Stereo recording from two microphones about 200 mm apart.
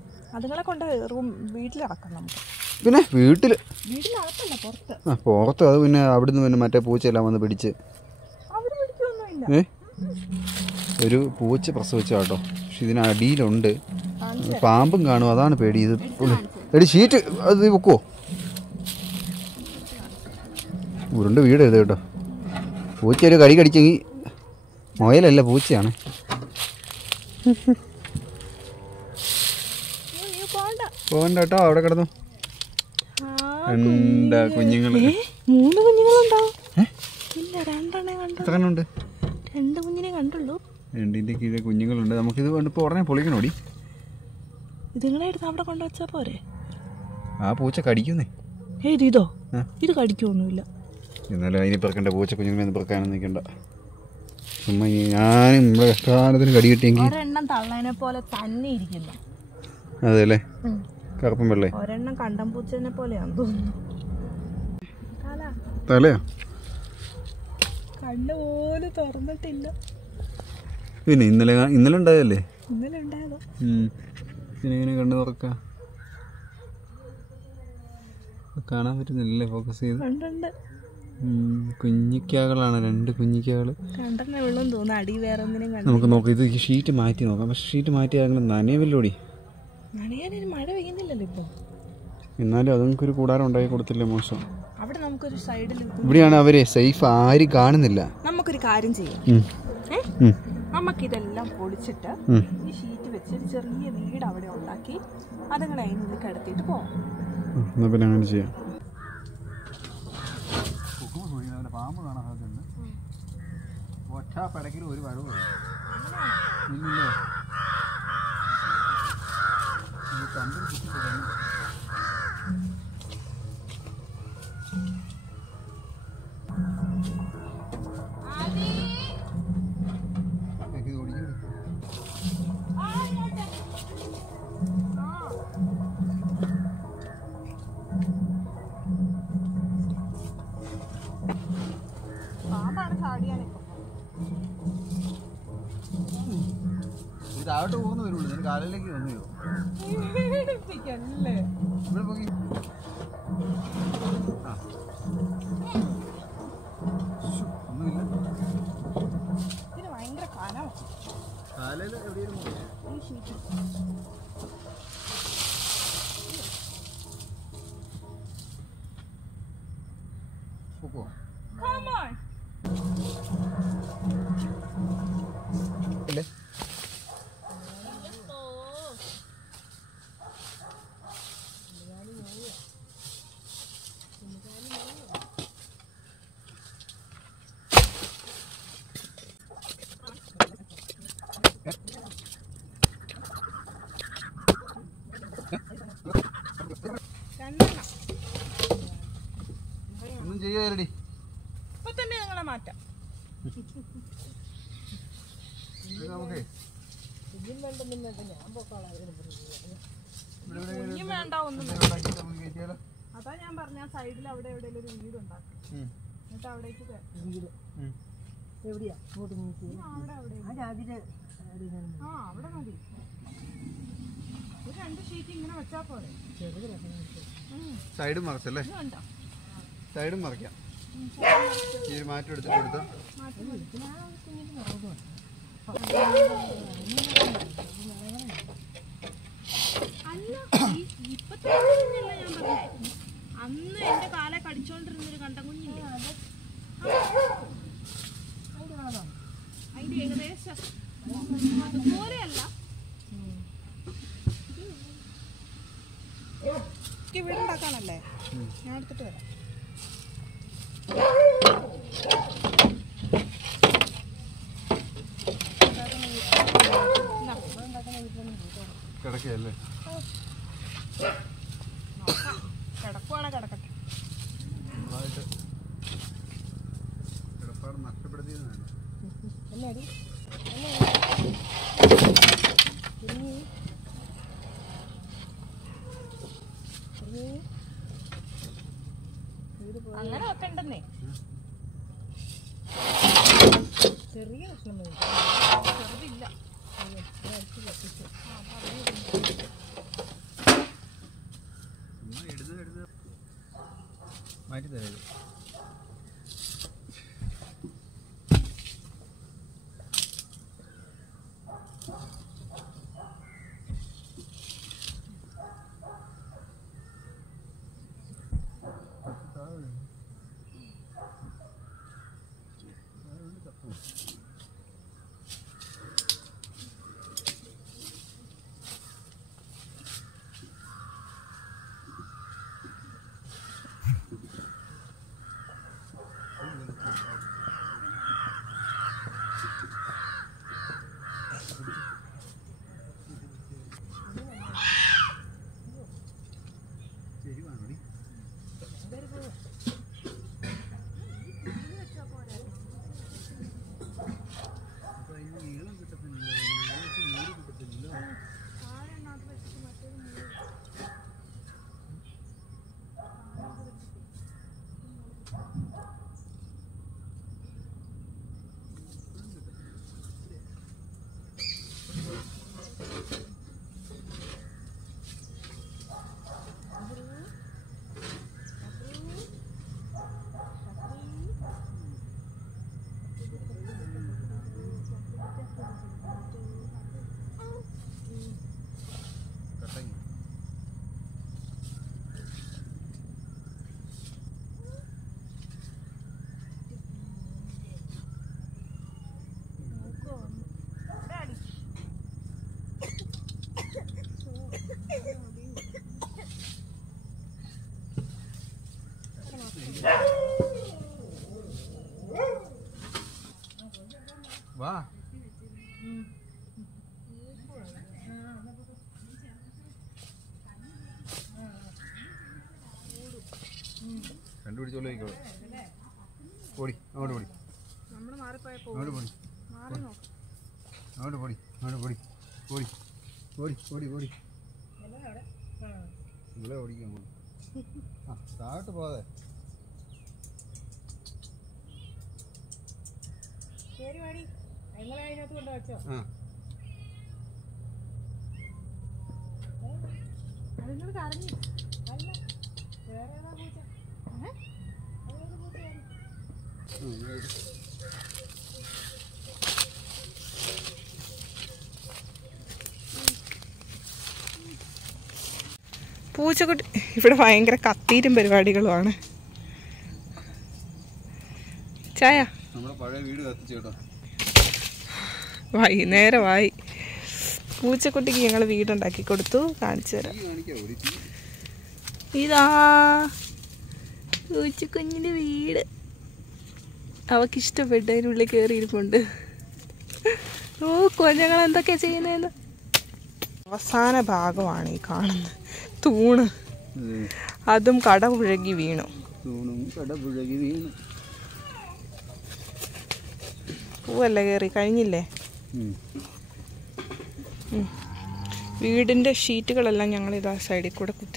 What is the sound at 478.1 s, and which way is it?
Speech, 5° right (ahead or behind).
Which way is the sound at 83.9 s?
50° left (ahead or behind).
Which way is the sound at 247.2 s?
45° left (ahead or behind).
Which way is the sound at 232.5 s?
40° left (ahead or behind).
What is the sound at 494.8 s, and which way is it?
Speech, centre (ahead or behind).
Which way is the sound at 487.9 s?
20° left (ahead or behind).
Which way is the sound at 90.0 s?
40° left (ahead or behind).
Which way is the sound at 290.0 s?
20° right (ahead or behind).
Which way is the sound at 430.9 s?
10° right (ahead or behind).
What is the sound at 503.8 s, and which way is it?
Speech, centre (ahead or behind).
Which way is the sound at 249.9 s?
5° right (ahead or behind).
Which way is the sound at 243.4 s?
5° right (ahead or behind).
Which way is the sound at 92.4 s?
15° right (ahead or behind).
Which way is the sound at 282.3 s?
40° right (ahead or behind).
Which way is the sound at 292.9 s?
25° right (ahead or behind).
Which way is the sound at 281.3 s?
30° right (ahead or behind).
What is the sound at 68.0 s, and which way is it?
Speech, 50° left (ahead or behind).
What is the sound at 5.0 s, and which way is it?
Speech, centre (ahead or behind).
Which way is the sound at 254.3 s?
10° left (ahead or behind).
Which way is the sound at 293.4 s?
50° right (ahead or behind).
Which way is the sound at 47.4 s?
Centre (ahead or behind).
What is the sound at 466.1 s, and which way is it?
Speech, 10° right (ahead or behind).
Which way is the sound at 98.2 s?
45° left (ahead or behind).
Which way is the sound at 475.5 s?
Centre (ahead or behind).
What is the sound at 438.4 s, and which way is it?
Speech, 25° right (ahead or behind).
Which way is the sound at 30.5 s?
Centre (ahead or behind).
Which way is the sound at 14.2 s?
15° right (ahead or behind).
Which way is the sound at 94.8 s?
55° left (ahead or behind).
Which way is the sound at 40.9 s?
Centre (ahead or behind).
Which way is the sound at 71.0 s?
15° right (ahead or behind).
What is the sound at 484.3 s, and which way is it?
Speech, 25° left (ahead or behind).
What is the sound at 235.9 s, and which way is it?
Speech, 40° left (ahead or behind).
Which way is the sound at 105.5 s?
15° left (ahead or behind).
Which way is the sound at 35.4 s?
20° right (ahead or behind).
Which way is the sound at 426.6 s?
5° left (ahead or behind).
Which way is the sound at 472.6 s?
25° right (ahead or behind).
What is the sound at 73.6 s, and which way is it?
A man's voice, 15° right (ahead or behind).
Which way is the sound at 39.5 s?
25° right (ahead or behind).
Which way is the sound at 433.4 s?
30° right (ahead or behind).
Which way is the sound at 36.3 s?
Centre (ahead or behind).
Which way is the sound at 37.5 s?
35° right (ahead or behind).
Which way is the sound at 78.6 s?
25° right (ahead or behind).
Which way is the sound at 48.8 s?
30° right (ahead or behind).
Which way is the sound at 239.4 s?
20° right (ahead or behind).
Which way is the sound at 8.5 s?
15° right (ahead or behind).